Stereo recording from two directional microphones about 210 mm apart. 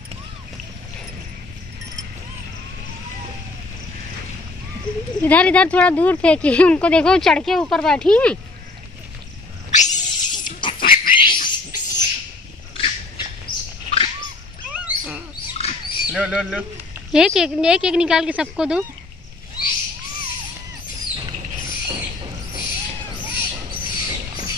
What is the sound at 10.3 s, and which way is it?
Dog, 25° left (ahead or behind).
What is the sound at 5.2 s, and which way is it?
Speech, 5° left (ahead or behind).